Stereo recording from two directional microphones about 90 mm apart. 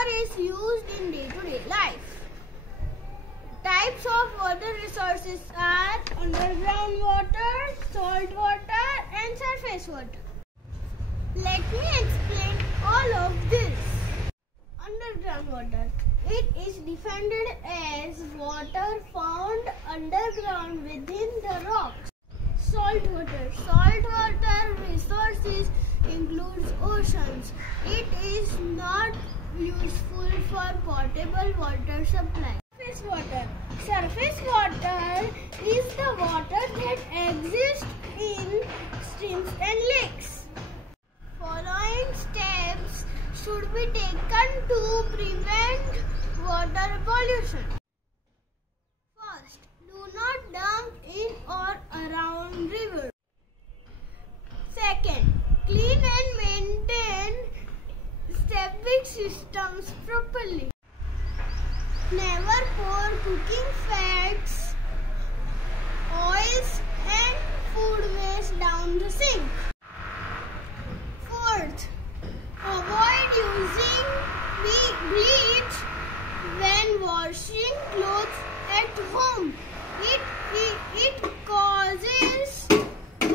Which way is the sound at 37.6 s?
15° right (ahead or behind).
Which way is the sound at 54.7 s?
20° right (ahead or behind).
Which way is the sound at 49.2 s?
20° right (ahead or behind).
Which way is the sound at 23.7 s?
15° right (ahead or behind).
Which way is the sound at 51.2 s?
25° right (ahead or behind).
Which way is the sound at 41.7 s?
20° right (ahead or behind).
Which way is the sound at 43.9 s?
20° right (ahead or behind).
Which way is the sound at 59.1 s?
15° right (ahead or behind).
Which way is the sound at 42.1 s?
20° right (ahead or behind).